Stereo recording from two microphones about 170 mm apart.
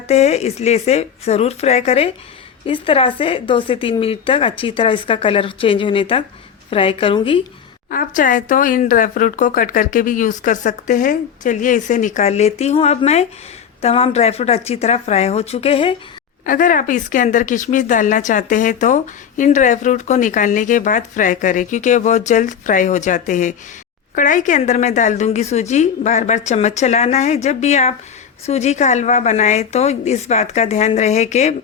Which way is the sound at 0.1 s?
40° left (ahead or behind).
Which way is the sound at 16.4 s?
50° left (ahead or behind).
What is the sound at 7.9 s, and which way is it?
A woman's voice, 55° left (ahead or behind).